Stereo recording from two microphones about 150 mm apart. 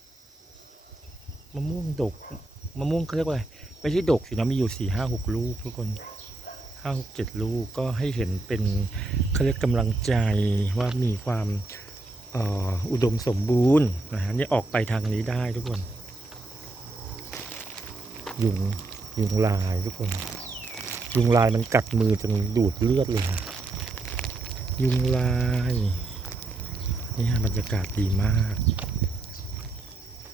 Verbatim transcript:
มะม่วงดกมะม่วงเขาเรียกว่าอะไรไม่ใช่ดกสินะมีอยู่สี่ห้าหกลูกทุกคนห้าหกเจ็ดลูกก็ให้เห็นเป็นเขาเรียกกำลังใจว่ามีความอุดมสมบูรณ์นะฮะนี่ออกไปทางนี้ได้ทุกคนยุงยุงลายทุกคนยุงลายมันกัดมือจนดูดเลือดเลยนะยุงลายนี่ฮะบรรยากาศดีมาก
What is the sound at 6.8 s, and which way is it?
Cricket, centre (ahead or behind).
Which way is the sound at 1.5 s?
Centre (ahead or behind).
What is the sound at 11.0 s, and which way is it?
Speech, 15° left (ahead or behind).